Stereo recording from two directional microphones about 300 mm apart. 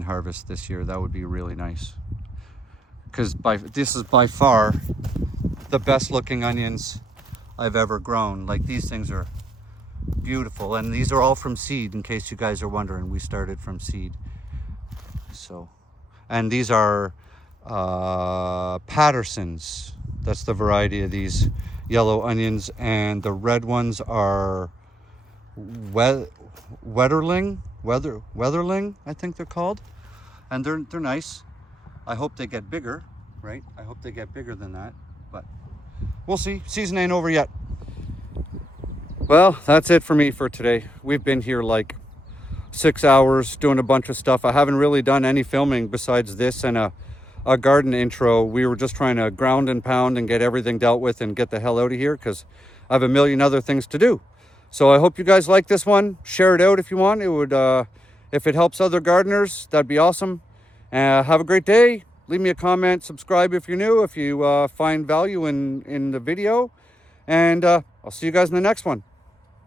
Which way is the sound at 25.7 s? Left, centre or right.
Centre.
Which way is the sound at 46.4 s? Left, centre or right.
Centre.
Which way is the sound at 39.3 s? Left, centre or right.
Centre.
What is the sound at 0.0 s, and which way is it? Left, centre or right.
Speech, centre.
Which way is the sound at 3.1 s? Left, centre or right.
Centre.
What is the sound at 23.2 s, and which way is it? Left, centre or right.
Speech, centre.